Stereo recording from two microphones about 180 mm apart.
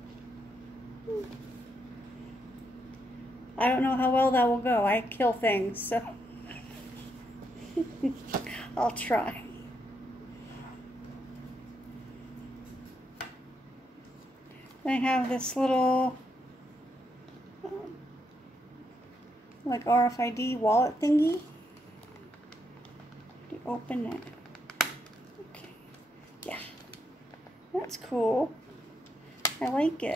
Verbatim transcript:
I don't know how well that will go. I kill things, so I'll try. I have this little um, like R F I D wallet thingy. To open it. Okay. Yeah. That's cool. I like it.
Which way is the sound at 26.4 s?
10° left (ahead or behind).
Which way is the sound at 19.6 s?
15° left (ahead or behind).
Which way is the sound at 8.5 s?
5° left (ahead or behind).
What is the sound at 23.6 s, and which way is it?
Speech, 5° left (ahead or behind).